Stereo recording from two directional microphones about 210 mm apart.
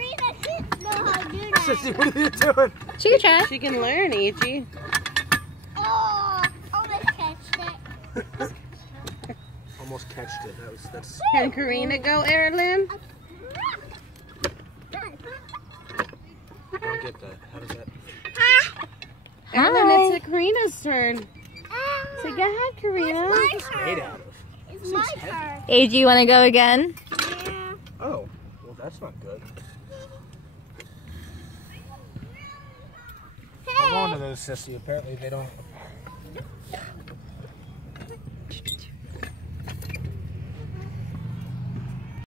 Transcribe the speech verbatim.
Sissy, what are you doing? She can try. She can learn, Ichi. Oh, almost catched it. Almost catched it. That was, that's... Can Karina go, Erilyn? I don't get that. How does that... Erilyn, it's Karina's turn. So go ahead, Karina. What's my turn? Made out of? It's my turn. A J, you want to go again? Yeah. Oh, well that's not good. Hey. Hold on to those, Sissy. Apparently they don't...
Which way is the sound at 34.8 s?
35° left (ahead or behind).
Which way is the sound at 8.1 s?
15° left (ahead or behind).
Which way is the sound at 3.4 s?
45° left (ahead or behind).